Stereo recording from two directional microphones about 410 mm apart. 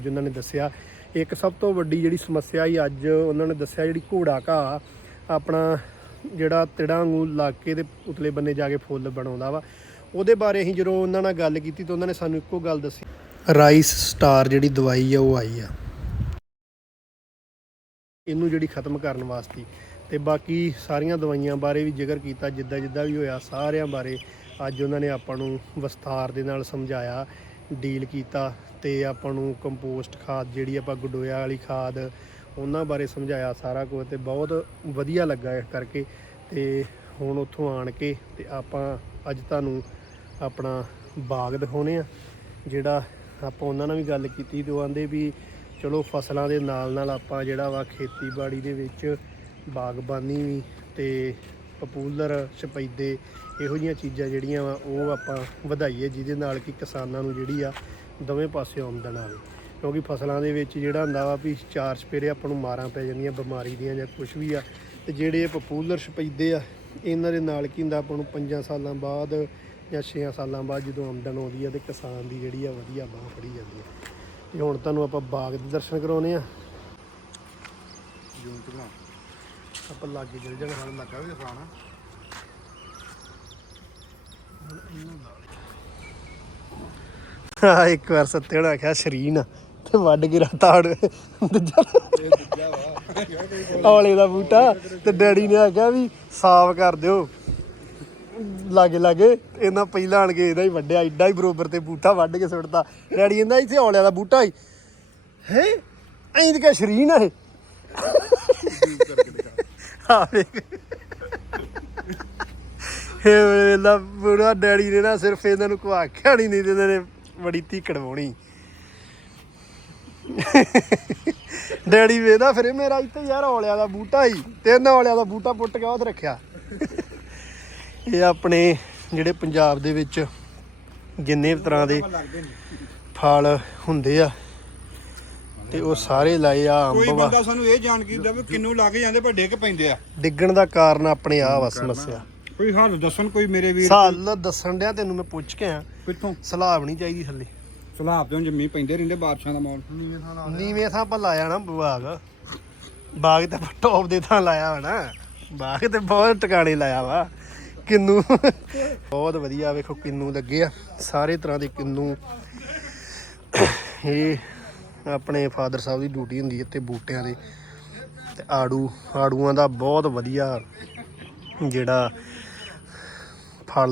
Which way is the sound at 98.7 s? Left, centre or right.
Centre.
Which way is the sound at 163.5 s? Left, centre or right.
Centre.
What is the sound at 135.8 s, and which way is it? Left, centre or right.
A man's voice, centre.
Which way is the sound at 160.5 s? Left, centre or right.
Centre.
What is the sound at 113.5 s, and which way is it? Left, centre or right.
Speech, centre.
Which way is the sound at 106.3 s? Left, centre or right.
Centre.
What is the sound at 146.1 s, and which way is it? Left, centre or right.
A man's voice, centre.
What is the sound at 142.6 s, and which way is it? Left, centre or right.
A man's voice, left.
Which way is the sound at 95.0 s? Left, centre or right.
Centre.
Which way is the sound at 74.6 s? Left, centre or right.
Centre.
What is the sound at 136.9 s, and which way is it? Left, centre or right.
A man's voice, centre.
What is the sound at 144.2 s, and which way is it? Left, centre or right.
Speech, centre.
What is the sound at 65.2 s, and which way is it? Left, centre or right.
A man's voice, centre.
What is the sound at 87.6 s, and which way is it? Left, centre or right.
A man's voice, centre.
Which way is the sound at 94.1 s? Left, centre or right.
Centre.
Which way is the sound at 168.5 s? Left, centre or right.
Centre.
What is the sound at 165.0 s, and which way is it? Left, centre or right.
Speech, centre.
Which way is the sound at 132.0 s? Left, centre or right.
Left.